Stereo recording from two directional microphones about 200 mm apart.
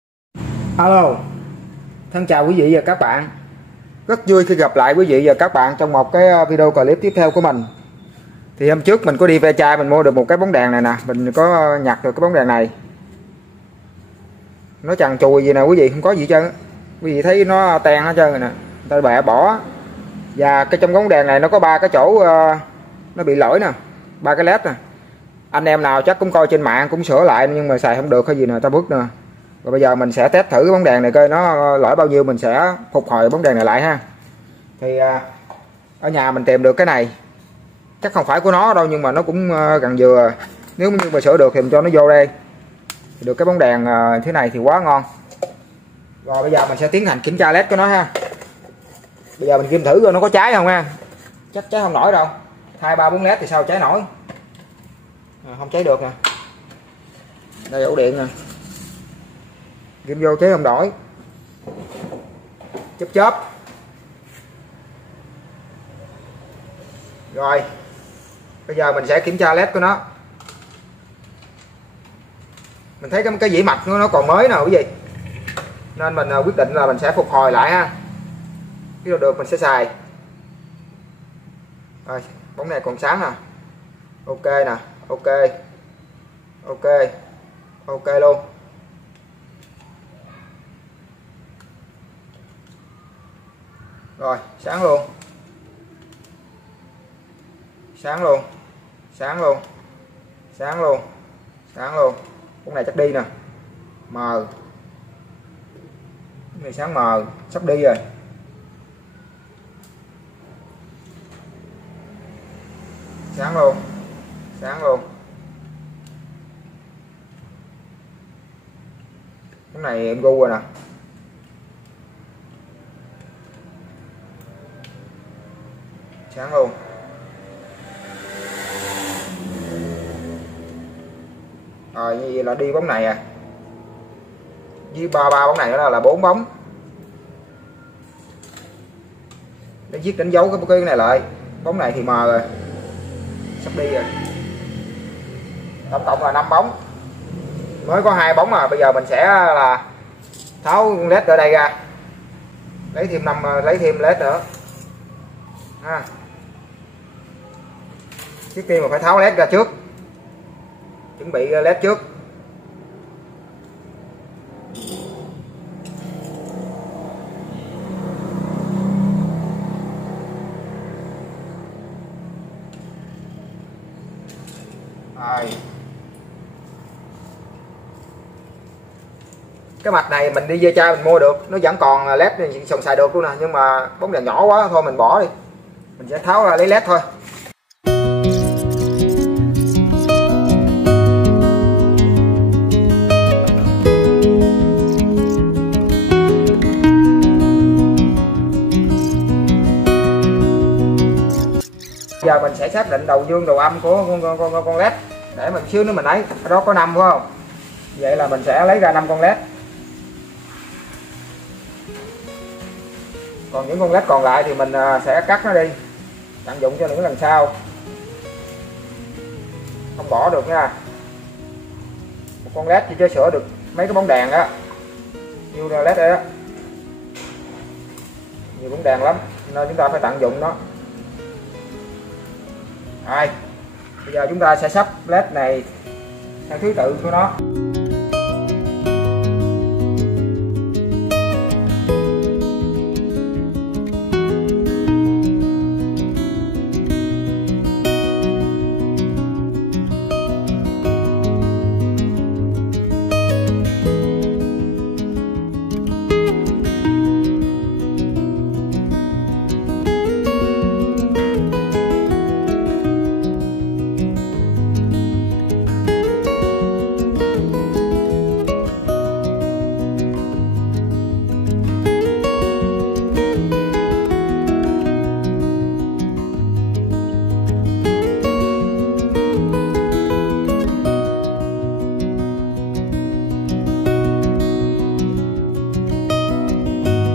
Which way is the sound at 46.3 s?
40° right (ahead or behind).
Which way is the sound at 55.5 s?
35° left (ahead or behind).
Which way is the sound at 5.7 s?
20° right (ahead or behind).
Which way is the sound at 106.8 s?
5° left (ahead or behind).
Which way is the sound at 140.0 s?
Centre (ahead or behind).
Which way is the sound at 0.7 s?
40° right (ahead or behind).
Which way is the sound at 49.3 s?
20° left (ahead or behind).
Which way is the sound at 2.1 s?
45° right (ahead or behind).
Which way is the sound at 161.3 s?
10° right (ahead or behind).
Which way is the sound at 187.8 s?
Centre (ahead or behind).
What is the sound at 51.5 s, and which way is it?
Speech, 25° left (ahead or behind).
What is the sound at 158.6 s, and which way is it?
Speech, 5° left (ahead or behind).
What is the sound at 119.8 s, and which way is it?
Speech, centre (ahead or behind).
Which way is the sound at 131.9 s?
Centre (ahead or behind).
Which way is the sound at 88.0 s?
Centre (ahead or behind).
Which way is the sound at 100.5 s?
5° left (ahead or behind).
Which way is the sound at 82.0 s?
Centre (ahead or behind).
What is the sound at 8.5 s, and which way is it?
Speech, centre (ahead or behind).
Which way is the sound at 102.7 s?
Centre (ahead or behind).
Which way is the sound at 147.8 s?
Centre (ahead or behind).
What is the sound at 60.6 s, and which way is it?
Speech, 20° right (ahead or behind).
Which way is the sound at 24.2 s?
10° right (ahead or behind).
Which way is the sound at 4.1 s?
20° right (ahead or behind).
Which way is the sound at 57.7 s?
30° left (ahead or behind).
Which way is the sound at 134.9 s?
Centre (ahead or behind).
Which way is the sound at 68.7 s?
Centre (ahead or behind).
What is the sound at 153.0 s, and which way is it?
Speech, centre (ahead or behind).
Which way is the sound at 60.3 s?
10° right (ahead or behind).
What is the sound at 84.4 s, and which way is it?
A man's voice, centre (ahead or behind).